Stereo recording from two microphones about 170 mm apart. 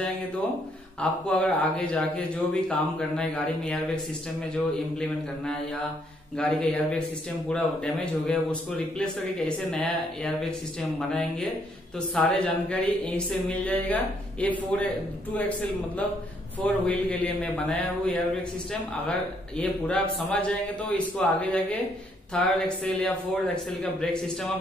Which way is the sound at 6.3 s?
5° left (ahead or behind).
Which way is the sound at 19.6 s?
5° left (ahead or behind).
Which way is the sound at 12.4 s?
5° left (ahead or behind).